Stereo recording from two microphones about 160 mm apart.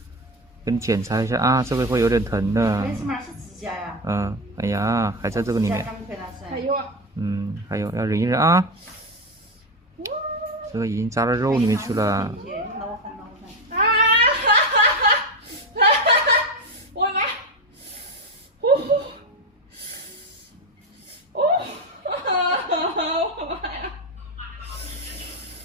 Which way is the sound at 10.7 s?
20° right (ahead or behind).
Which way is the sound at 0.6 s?
20° right (ahead or behind).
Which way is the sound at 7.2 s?
25° right (ahead or behind).